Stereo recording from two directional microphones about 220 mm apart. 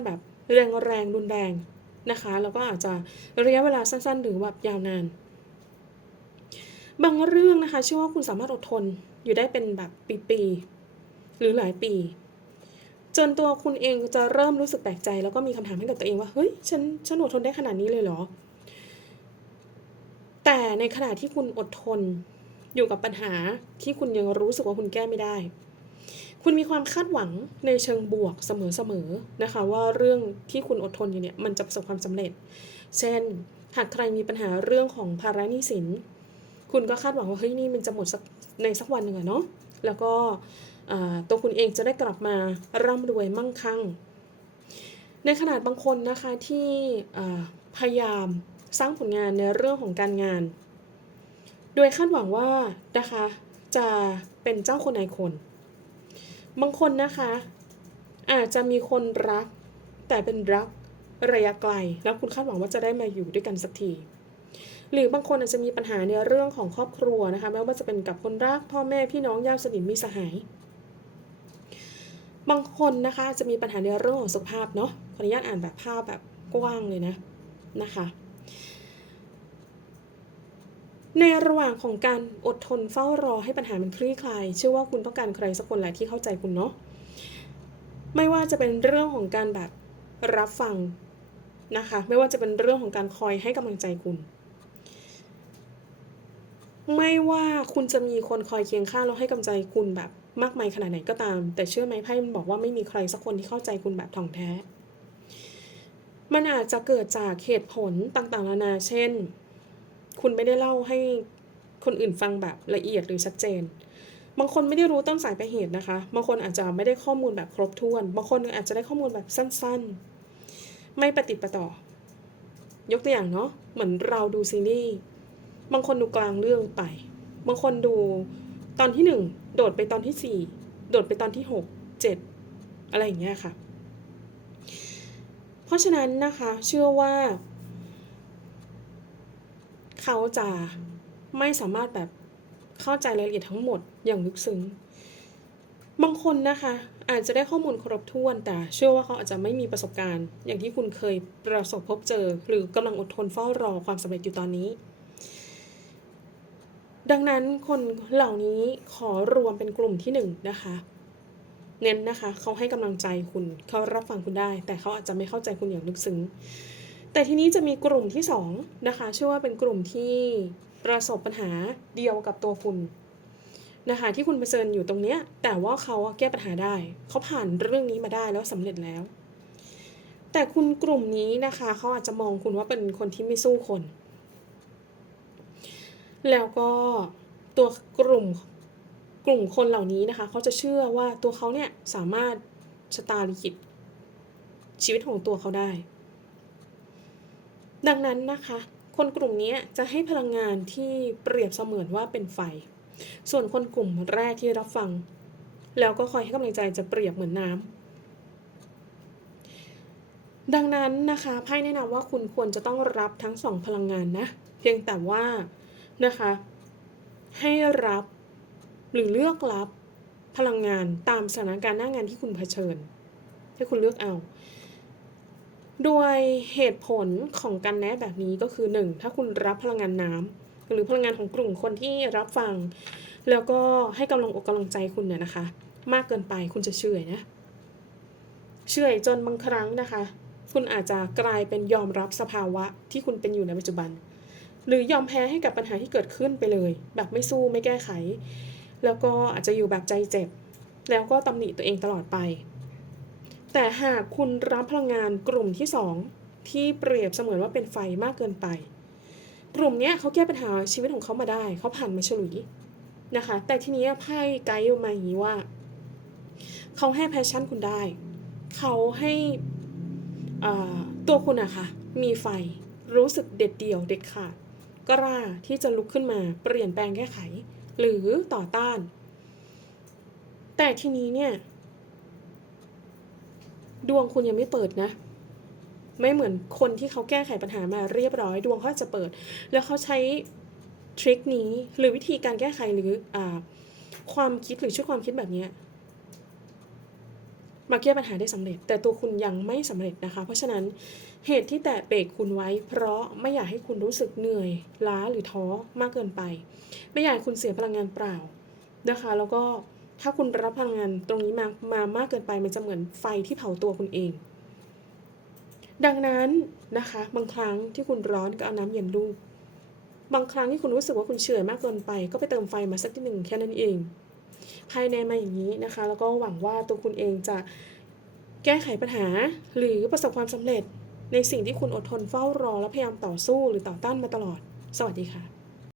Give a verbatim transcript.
แบบแรงแรงรุนแรงนะคะแล้วก็อาจจะระยะเวลาสั้นๆหรือแบบยาวนานบางเรื่องนะคะเชื่อว่าคุณสามารถอดทนอยู่ได้เป็นแบบปีๆหรือหลายปีจนตัวคุณเองจะเริ่มรู้สึกแปลกใจแล้วก็มีคำถามให้กับตัวเองว่าเฮ้ยฉันฉันอดทนได้ขนาดนี้เลยเหรอแต่ในขณะที่คุณอดทนอยู่กับปัญหาที่คุณยังรู้สึกว่าคุณแก้ไม่ได้คุณมีความคาดหวังในเชิงบวกเสมอๆนะคะว่าเรื่องที่คุณอดทนอยู่เนี่ยมันจะประสบความสำเร็จเช่นหากใครมีปัญหาเรื่องของภาระหนี้สินคุณก็คาดหวังว่าเฮ้ยนี่มันจะหมดในสักวันหนึ่งอะเนาะแล้วก็ตัวคุณเองจะได้กลับมาร่ำรวยมั่งคั่งในขนาดบางคนนะคะที่พยายามสร้างผลงานในเรื่องของการงานโดยคาดหวังว่านะคะจะเป็นเจ้าคนนายคนบางคนนะคะอาจจะมีคนรักแต่เป็นรักระยะไกลแล้วคุณคาดหวังว่าจะได้มาอยู่ด้วยกันสักทีหรือบางคนอาจจะมีปัญหาในเรื่องของครอบครัวนะคะไม่ว่าจะเป็นกับคนรักพ่อแม่พี่น้องญาติสนิทมิตรสหายบางคนนะคะจะมีปัญหาในเรื่องของสุขภาพเนาะขออนุญาตอ่านแบบภาพแบบกว้างเลยนะนะคะในระหว่างของการอดทนเฝ้ารอให้ปัญหามันคลี่คลายเชื่อว่าคุณต้องการใครสักคนแหละที่เข้าใจคุณเนาะไม่ว่าจะเป็นเรื่องของการแบบรับฟังนะคะไม่ว่าจะเป็นเรื่องของการคอยให้กำลังใจคุณไม่ว่าคุณจะมีคนคอยเคียงข้างแล้วให้กำลังใจคุณแบบมากมายขนาดไหนก็ตามแต่เชื่อไหมไพ่มันบอกว่าไม่มีใครสักคนที่เข้าใจคุณแบบถ่องแท้มันอาจจะเกิดจากเหตุผลต่างๆนานาเช่นคุณไม่ได้เล่าให้คนอื่นฟังแบบละเอียดหรือชัดเจนบางคนไม่ได้รู้ต้นสายปลายเหตุนะคะบางคนอาจจะไม่ได้ข้อมูลแบบครบถ้วนบางคนอาจจะได้ข้อมูลแบบสั้นๆไม่ปฏิปต่อยกตัวอย่างเนาะเหมือนเราดูซีรีส์บางคนดูกลางเรื่องไปบางคนดูตอนที่หนึ่งโดดไปตอนที่สี่โดดไปตอนที่หก เจ็ดอะไรอย่างเงี้ยค่ะเพราะฉะนั้นนะคะเชื่อว่าเขาจะไม่สามารถแบบเข้าใจรายละเอียดทั้งหมดอย่างลึกซึ้งบางคนนะคะอาจจะได้ข้อมูลครบถ้วนแต่เชื่อว่าเขาอาจจะไม่มีประสบการณ์อย่างที่คุณเคยประสบพบเจอหรือกำลังอดทนเฝ้ารอความสำเร็จอยู่ตอนนี้ดังนั้นคนเหล่านี้ขอรวมเป็นกลุ่มที่หนึ่งนะคะเน้นนะคะเขาให้กำลังใจคุณเขารับฟังคุณได้แต่เขาอาจจะไม่เข้าใจคุณอย่างลึกซึ้งแต่ทีนี้จะมีกลุ่มที่สองนะคะเชื่อว่าเป็นกลุ่มที่ประสบปัญหาเดียวกับตัวคุณนะคะที่คุณเผชิญอยู่ตรงเนี้ยแต่ว่าเขาแก้ปัญหาได้เขาผ่านเรื่องนี้มาได้แล้วสำเร็จแล้วแต่คุณกลุ่มนี้นะคะเขาอาจจะมองคุณว่าเป็นคนที่ไม่สู้คน แล้วก็ตัวกลุ่มกลุ่มคนเหล่านี้นะคะเขาจะเชื่อว่าตัวเขาเนี่ยสามารถชะตาลิขิตชีวิตของตัวเขาได้ดังนั้นนะคะคนกลุ่มนี้จะให้พลังงานที่เปรียบเสมือนว่าเป็นไฟส่วนคนกลุ่มแรกที่รับฟังแล้วก็คอยให้กำลังใจจะเปรียบเหมือนน้ำดังนั้นนะคะไพ่แนะนำว่าคุณควรจะต้องรับทั้งสองพลังงานนะเพียงแต่ว่านะคะให้รับหรือเลือกรับพลังงานตามสถานการณ์หน้างานที่คุณเผชิญให้คุณเลือกเอาโดยเหตุผลของการแนะแบบนี้ก็คือหนึ่งถ้าคุณรับพลังงานน้ำหรือพลังงานของกลุ่มคนที่รับฟังแล้วก็ให้กำลังอกกำลังใจคุณเนี่ยนะคะมากเกินไปคุณจะเฉื่อยนะเฉื่อยจนบางครั้งนะคะคุณอาจจะกลายเป็นยอมรับสภาวะที่คุณเป็นอยู่ในปัจจุบันหรือยอมแพ้ให้กับปัญหาที่เกิดขึ้นไปเลยแบบไม่สู้ไม่แก้ไขแล้วก็อาจจะอยู่แบบใจเจ็บแล้วก็ตำหนิตัวเองตลอดไปแต่หากคุณรับพลังงานกลุ่มที่สองที่เปรียบเสมือนว่าเป็นไฟมากเกินไปกลุ่มนี้เขาแก้ปัญหาชีวิตของเขามาได้เขาผ่านมาฉลุยนะคะแต่ทีนี้ไพ่ไกด์มาอย่างนี้ว่าเขาให้แพชชั่นคุณได้เขาให้ตัวคุณอะค่ะมีไฟรู้สึกเด็ดเดี่ยวเด็ดขาดกล้าที่จะลุกขึ้นมาเปลี่ยนแปลงแก้ไขหรือต่อต้านแต่ทีนี้เนี่ยดวงคุณยังไม่เปิดนะไม่เหมือนคนที่เขาแก้ไขปัญหามาเรียบร้อยดวงเขาจะเปิดแล้วเขาใช้ทริคนี้หรือวิธีการแก้ไขหรืออ่าความคิดหรือชุดความคิดแบบนี้มาแก้ปัญหาได้สำเร็จแต่ตัวคุณยังไม่สำเร็จนะคะเพราะฉะนั้นเหตุที่แตะเบรกคุณไว้เพราะไม่อยากให้คุณรู้สึกเหนื่อยล้าหรือท้อมากเกินไปไม่อยากให้คุณเสียพลังงานเปล่านะคะแล้วก็ถ้าคุณรับพลังงานตรงนี้มามามากเกินไปมันจะเหมือนไฟที่เผาตัวคุณเองดังนั้นนะคะบางครั้งที่คุณร้อนก็เอาน้ำเย็นลูบบางครั้งที่คุณรู้สึกว่าคุณเฉื่อยมากเกินไปก็ไปเติมไฟมาสักนิดหนึ่งแค่นั้นเองภายในมาอย่างนี้นะคะแล้วก็หวังว่าตัวคุณเองจะแก้ไขปัญหาหรือประสบความสำเร็จในสิ่งที่คุณอดทนเฝ้ารอและพยายามต่อสู้หรือต่อต้านมาตลอดสวัสดีค่ะ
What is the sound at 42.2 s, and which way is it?
Speech, 25° right (ahead or behind).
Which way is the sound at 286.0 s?
25° right (ahead or behind).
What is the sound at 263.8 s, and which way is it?
A woman's voice, 25° right (ahead or behind).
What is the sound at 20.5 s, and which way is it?
A woman's voice, 25° right (ahead or behind).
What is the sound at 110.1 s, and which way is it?
A woman's voice, 25° right (ahead or behind).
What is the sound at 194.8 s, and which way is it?
A woman's voice, 25° right (ahead or behind).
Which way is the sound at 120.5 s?
30° right (ahead or behind).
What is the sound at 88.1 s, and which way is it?
A woman's voice, 25° right (ahead or behind).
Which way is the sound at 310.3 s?
25° right (ahead or behind).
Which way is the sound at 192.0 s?
25° right (ahead or behind).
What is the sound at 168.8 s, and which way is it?
A woman's voice, 25° right (ahead or behind).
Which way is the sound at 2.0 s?
25° right (ahead or behind).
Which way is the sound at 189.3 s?
25° right (ahead or behind).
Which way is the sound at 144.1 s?
25° right (ahead or behind).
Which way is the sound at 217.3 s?
25° right (ahead or behind).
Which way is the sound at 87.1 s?
30° right (ahead or behind).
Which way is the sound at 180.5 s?
30° right (ahead or behind).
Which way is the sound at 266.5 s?
25° right (ahead or behind).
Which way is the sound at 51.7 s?
25° right (ahead or behind).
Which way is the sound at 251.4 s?
25° right (ahead or behind).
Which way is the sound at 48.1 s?
25° right (ahead or behind).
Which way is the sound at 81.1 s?
25° right (ahead or behind).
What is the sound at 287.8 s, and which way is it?
Speech, 25° right (ahead or behind).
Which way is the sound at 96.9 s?
25° right (ahead or behind).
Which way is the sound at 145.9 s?
30° right (ahead or behind).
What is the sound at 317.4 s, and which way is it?
A woman's voice, 25° right (ahead or behind).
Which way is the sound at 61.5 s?
25° right (ahead or behind).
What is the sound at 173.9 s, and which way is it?
A woman's voice, 25° right (ahead or behind).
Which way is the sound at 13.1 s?
25° right (ahead or behind).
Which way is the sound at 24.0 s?
25° right (ahead or behind).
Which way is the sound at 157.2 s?
25° right (ahead or behind).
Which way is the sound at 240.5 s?
25° right (ahead or behind).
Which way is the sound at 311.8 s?
25° right (ahead or behind).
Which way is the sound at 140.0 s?
25° right (ahead or behind).